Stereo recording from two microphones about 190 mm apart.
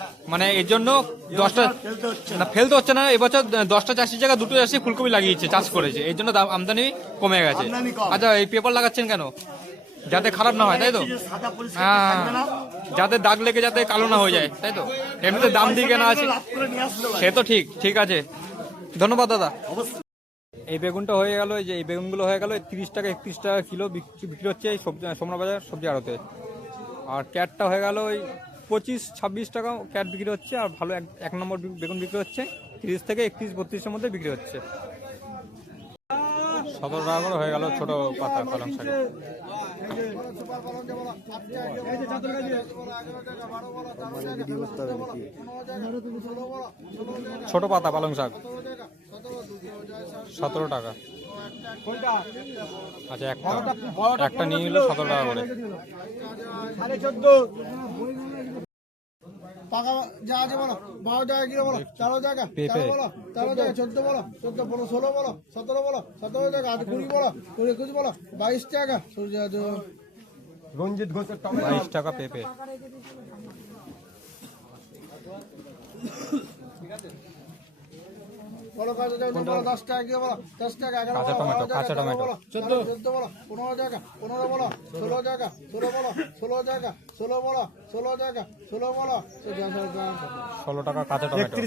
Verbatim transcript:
মানে এর জন্য দশটা না ফেলতে হচ্ছে না। এবছর দশটা চাষির জায়গায় দুটো চাষি ফুলকপি লাগিয়েছে, চাষ করেছে, এর জন্য আমদানি কমে গেছে। আচ্ছা, এই পেপার লাগাচ্ছেন কেন? যাতে খারাপ না হয়, তাই তো? হ্যাঁ, যাতে দাগ লেগে যাতে কালো না হয়ে যায়, তাই তো? এমনিতে দাম দিয়ে কেনা আছে, সে তো ঠিক। ঠিক আছে, ধন্যবাদ দাদা। এই বেগুনটা হয়ে গেল, এই যে এই বেগুনগুলো হয়ে গেল তিরিশ টাকা একত্রিশ টাকা কিলো বিক্রি হচ্ছে এই সবজি সোমনা বাজার সবজি আড়তে। আর ক্যাটটা হয়ে গেল ওই পঁচিশ ছাব্বিশ টাকা ক্যাট বিক্রি হচ্ছে। আর ভালো এক নম্বর বেগুন বিক্রি হচ্ছে তিরিশ থেকে একত্রিশ বত্রিশের মধ্যে বিক্রি হচ্ছে। সতেরো টাকা করে হয়ে গেল ছোট পাতা পালং শাকের। ছোট পাতা পালং শাক সতেরো টাকা। আচ্ছা, একটা একটা নিয়ে নিল সতেরো টাকা করে। পেঁপে তেরো টাকা, চোদ্দ বলো, চোদ্দ পনেরো, ষোলো বলো, সতেরো বলো, সতেরো টাকা, আজ কুড়ি বলো, কুড়ি একুশ বলো, বাইশ টাকা। রঞ্জিত ঘোষের বাইশ টাকা পেঁপে। দশ টাকা কি বলো, দশ টাকা, কাঁচা টমেটো, কাঁচা টমেটো চোদ্দ, চোদ্দ বলো, পনেরো টাকা, পনেরো বলো, ষোলো টাকা, ষোলো বলো, ষোলো টাকা, ষোলো বলো, ষোলো টাকা, ষোলো বলো, ষোলো টাকা কাঁচা টমেটো।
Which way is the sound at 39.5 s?
35° left (ahead or behind).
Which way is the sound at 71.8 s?
5° right (ahead or behind).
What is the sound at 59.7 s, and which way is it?
A man's voice, 45° left (ahead or behind).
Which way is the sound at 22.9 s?
5° left (ahead or behind).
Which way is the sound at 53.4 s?
35° left (ahead or behind).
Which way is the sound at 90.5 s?
10° right (ahead or behind).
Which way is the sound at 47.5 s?
5° right (ahead or behind).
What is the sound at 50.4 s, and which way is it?
A man's voice, centre (ahead or behind).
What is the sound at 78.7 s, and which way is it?
Speech, 50° left (ahead or behind).